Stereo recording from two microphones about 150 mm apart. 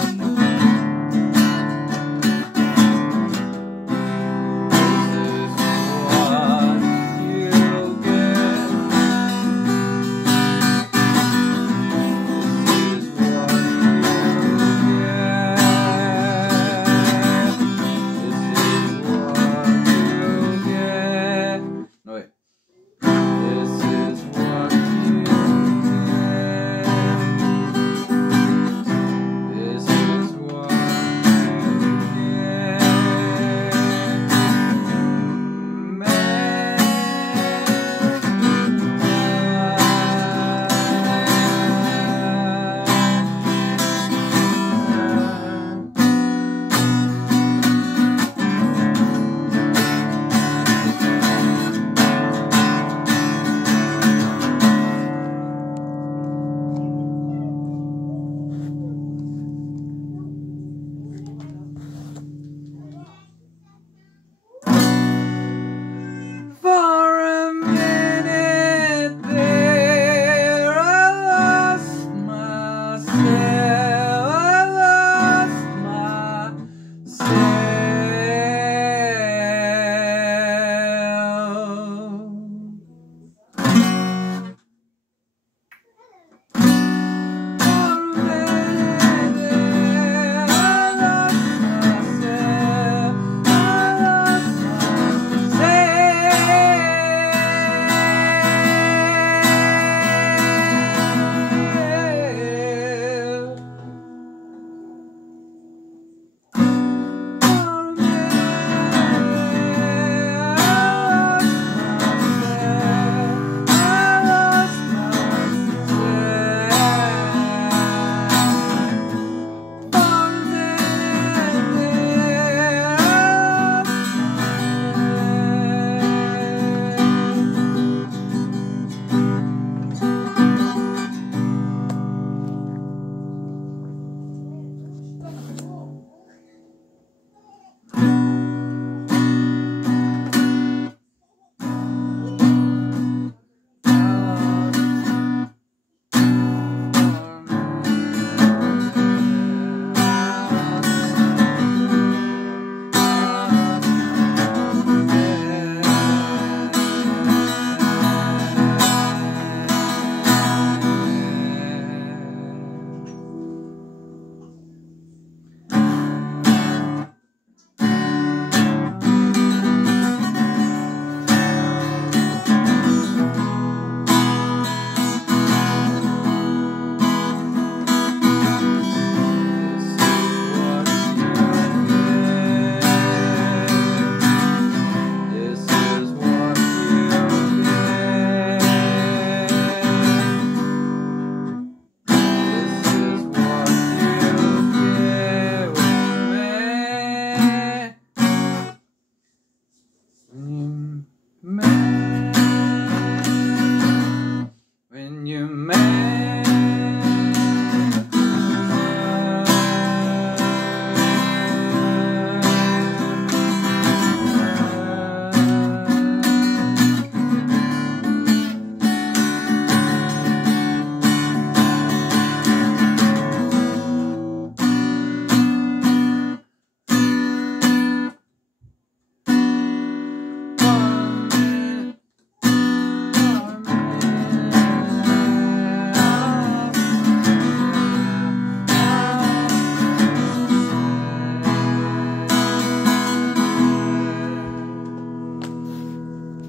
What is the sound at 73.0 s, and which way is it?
Music, 10° left (ahead or behind).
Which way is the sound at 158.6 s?
15° left (ahead or behind).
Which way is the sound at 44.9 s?
10° left (ahead or behind).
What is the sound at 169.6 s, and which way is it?
Music, 15° left (ahead or behind).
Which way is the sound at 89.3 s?
10° right (ahead or behind).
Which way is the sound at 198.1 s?
15° left (ahead or behind).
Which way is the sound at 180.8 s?
15° left (ahead or behind).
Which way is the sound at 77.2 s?
15° left (ahead or behind).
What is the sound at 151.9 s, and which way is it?
Music, 10° right (ahead or behind).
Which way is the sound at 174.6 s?
15° left (ahead or behind).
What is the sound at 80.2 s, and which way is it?
Music, 70° left (ahead or behind).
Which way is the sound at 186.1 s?
15° left (ahead or behind).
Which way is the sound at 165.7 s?
15° left (ahead or behind).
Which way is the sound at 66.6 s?
10° right (ahead or behind).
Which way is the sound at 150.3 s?
15° left (ahead or behind).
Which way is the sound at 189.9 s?
15° left (ahead or behind).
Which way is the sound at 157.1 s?
20° left (ahead or behind).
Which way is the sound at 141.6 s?
15° left (ahead or behind).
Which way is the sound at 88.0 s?
15° left (ahead or behind).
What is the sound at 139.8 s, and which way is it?
Guitar, 15° left (ahead or behind).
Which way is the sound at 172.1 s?
15° left (ahead or behind).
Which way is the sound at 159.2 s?
10° right (ahead or behind).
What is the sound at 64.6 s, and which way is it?
Music, 15° left (ahead or behind).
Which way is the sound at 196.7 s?
5° right (ahead or behind).